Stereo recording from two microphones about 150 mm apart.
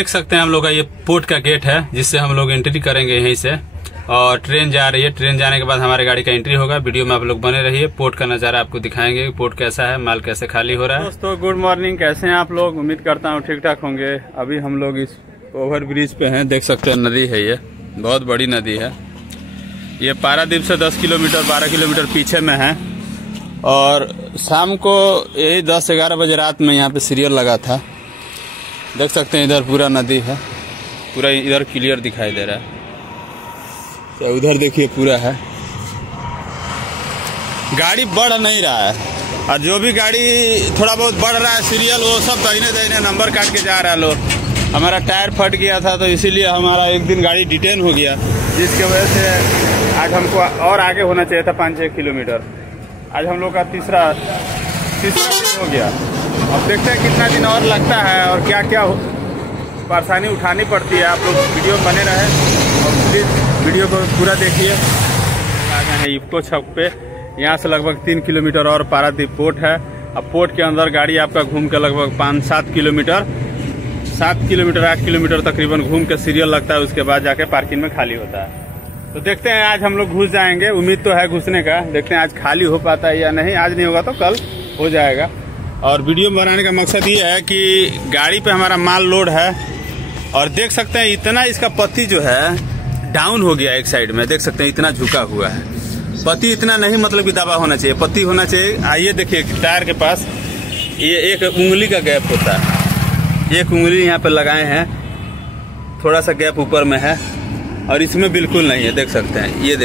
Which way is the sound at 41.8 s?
45° right (ahead or behind).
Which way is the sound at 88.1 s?
10° right (ahead or behind).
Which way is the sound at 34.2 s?
70° right (ahead or behind).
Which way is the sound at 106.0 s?
15° right (ahead or behind).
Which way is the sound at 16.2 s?
65° right (ahead or behind).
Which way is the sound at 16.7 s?
45° right (ahead or behind).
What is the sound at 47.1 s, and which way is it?
Speech, 65° right (ahead or behind).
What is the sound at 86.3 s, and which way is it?
Speech, 90° right.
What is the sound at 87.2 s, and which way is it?
Speech, 30° right (ahead or behind).